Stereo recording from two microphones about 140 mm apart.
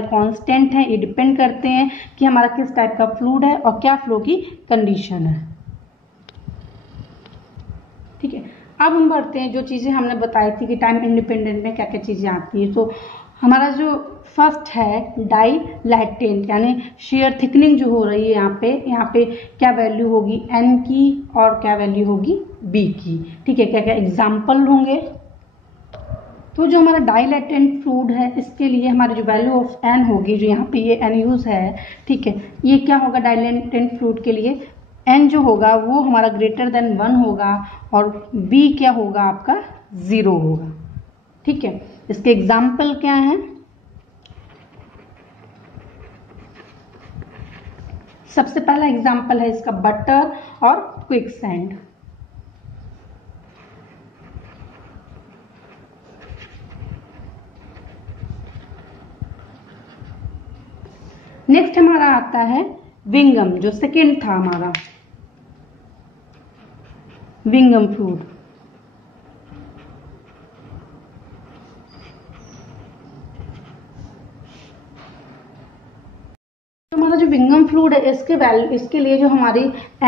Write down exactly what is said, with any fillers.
Constant है, ये depend करते हैं कि हमारा किस टाइप का फ्लूइड है और क्या फ्लो की कंडीशन है। ठीक है, अब हम बढ़ते हैं जो चीज़ें हमने बताई थी कि टाइम इंडिपेंडेंट में क्या क्या चीज़ें आती हैं। तो हमारा जो फर्स्ट है डाइलैटेंट, यानी शेयर थिकनिंग जो हो रही है यहाँ पे यहाँ पे क्या वैल्यू होगी एन की और क्या वैल्यू होगी बी की। ठीक है, क्या क्या एग्जाम्पल होंगे। तो जो हमारा डाइलैटेंट फ्लूइड है इसके लिए हमारी जो वैल्यू ऑफ एन होगी, जो यहाँ पे ये एन यूज है, ठीक है, ये क्या होगा डाइलैटेंट फ्लूइड के लिए एन जो होगा वो हमारा ग्रेटर देन वन होगा और बी क्या होगा आपका जीरो होगा। ठीक है, इसके एग्जाम्पल क्या है, सबसे पहला एग्जाम्पल है इसका बटर और क्विकसैंड। नेक्स्ट हमारा आता है विंगम, जो सेकेंड था हमारा विंगम फ्लूइड। हमारा जो विंगम फ्लूइड है इसके वैल्यू इसके लिए जो हमारी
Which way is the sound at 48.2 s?
75° left (ahead or behind).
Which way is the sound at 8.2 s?
80° left.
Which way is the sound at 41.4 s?
75° left (ahead or behind).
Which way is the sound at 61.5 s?
70° left (ahead or behind).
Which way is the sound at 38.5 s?
60° left (ahead or behind).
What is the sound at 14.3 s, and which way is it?
A woman's voice, 55° left (ahead or behind).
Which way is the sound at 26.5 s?
65° left (ahead or behind).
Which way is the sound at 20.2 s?
85° left.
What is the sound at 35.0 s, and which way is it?
A woman's voice, 60° left (ahead or behind).